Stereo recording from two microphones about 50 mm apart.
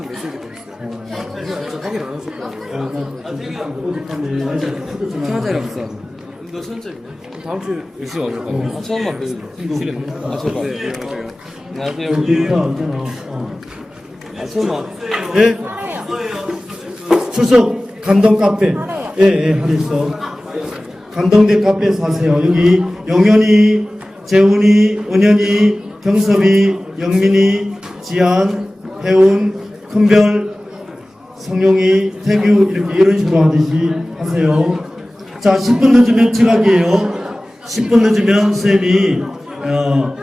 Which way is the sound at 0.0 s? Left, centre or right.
Centre.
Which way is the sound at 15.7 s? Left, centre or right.
Right.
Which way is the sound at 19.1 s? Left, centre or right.
Centre.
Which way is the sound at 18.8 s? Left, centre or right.
Right.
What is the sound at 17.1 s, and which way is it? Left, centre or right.
A man's voice, centre.